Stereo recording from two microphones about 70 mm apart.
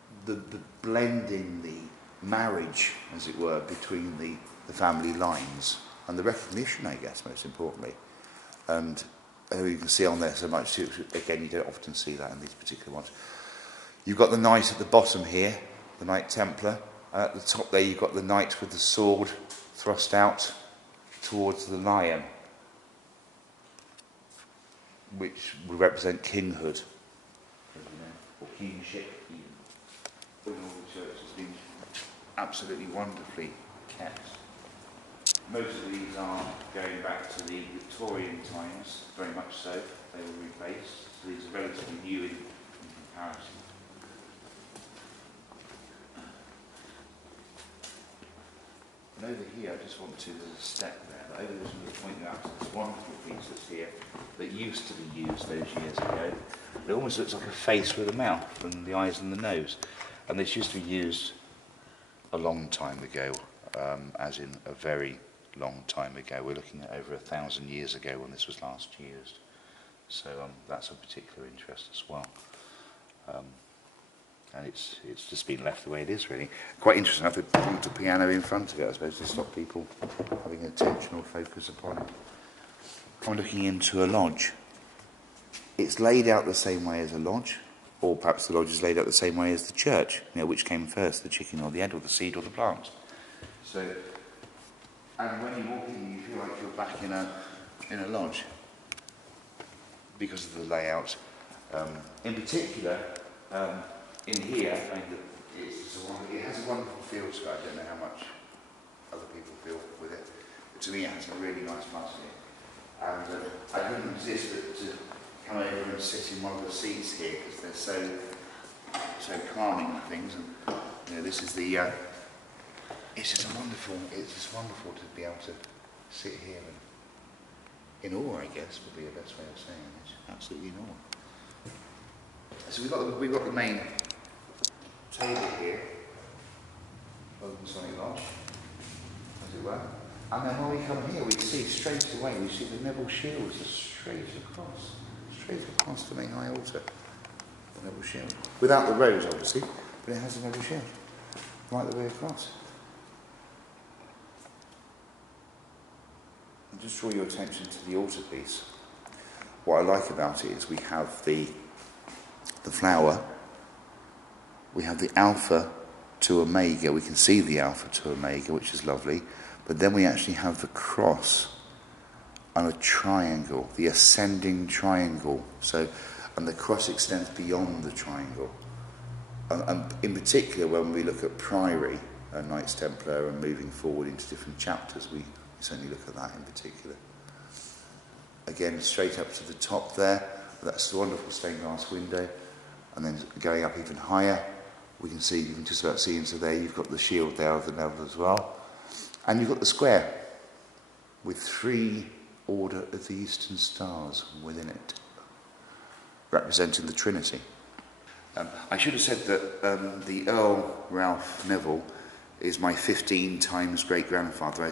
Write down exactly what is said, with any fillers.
the, the blending, the marriage, as it were, between the, the family lines and the recognition, I guess, most importantly. And uh, you can see on there so much, again, you don't often see that in these particular ones. You've got the knight at the bottom here, the Knight Templar. Uh, at the top there you've got the knight with the sword thrust out towards the lion, which would represent kinghood, or kingship, even. But all the church has been absolutely wonderfully kept. Most of these are going back to the Victorian times, very much so. They were replaced. So these are relatively new in, in comparison. And over here, I just want to, there's a step there, but over this, I'm going to point out to this wonderful piece that's here that used to be used those years ago. It almost looks like a face with a mouth and the eyes and the nose. And this used to be used a long time ago, um, as in a very long time ago. We're looking at over a thousand years ago when this was last used. So um, that's of particular interest as well. Um, and it's it's just been left the way it is, really. Quite interesting enough, they brought a piano in front of it, I suppose, to stop people having attention or focus upon it. I'm looking into a lodge. It's laid out the same way as a lodge, or perhaps the lodge is laid out the same way as the church. You know, which came first, the chicken or the egg, or the seed or the plant? So, and when you walk in, you feel like you're back in a in a lodge because of the layout. Um, in particular, um, in here, I mean, it's a, it has a wonderful feel to it. I don't know how much other people feel with it, but to me, it has a really nice buzz here. And uh, I couldn't resist but to come over and sit in one of the seats here because they're so so calming and things. And you know, this is the. Uh, it's just a wonderful. It's just wonderful to be able to sit here and in awe, I guess, would be the best way of saying it. Absolutely in awe. So we've got the, we've got the main table here of the Masonic Lodge, as it were. And then when we come here, we see straight away, we see the Neville shield just straight across, straight across the main high altar. The Neville shield. Without the rose, obviously, but it has a Neville shield. Right the way across. I'll just draw your attention to the altarpiece. What I like about it is we have the, the flower, we have the Alpha to Omega, we can see the Alpha to Omega, which is lovely. But then we actually have the cross and a triangle, the ascending triangle. So, and the cross extends beyond the triangle. And, and in particular, when we look at Priory, uh, Knights Templar, and moving forward into different chapters, we certainly look at that in particular. Again, straight up to the top there, that's a wonderful stained glass window. And then going up even higher, we can see, you can just about see into there, you've got the shield there of the Neville as well. And you've got the square with three Order of the Eastern Stars within it, representing the Trinity. Um, I should have said that um, the Earl Ralph Neville is my fifteen times great grandfather.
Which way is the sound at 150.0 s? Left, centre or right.
Right.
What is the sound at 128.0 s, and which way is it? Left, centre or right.
Speech, centre.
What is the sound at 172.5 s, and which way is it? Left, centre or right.
Speech, right.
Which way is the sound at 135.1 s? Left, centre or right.
Right.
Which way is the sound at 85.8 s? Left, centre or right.
Right.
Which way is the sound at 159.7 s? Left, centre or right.
Right.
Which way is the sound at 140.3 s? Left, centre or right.
Right.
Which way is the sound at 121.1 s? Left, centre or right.
Centre.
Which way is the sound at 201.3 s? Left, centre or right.
Right.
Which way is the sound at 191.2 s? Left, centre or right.
Right.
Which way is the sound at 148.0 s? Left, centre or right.
Right.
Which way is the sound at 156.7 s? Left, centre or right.
Right.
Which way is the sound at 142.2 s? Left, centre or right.
Right.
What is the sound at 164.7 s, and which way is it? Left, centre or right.
Speech, right.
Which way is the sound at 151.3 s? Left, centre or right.
Right.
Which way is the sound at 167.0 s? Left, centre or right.
Right.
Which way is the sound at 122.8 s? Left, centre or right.
Centre.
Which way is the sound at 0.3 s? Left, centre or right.
Right.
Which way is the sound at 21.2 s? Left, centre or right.
Right.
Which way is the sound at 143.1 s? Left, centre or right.
Right.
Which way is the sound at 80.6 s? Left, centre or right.
Right.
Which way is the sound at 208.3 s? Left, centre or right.
Left.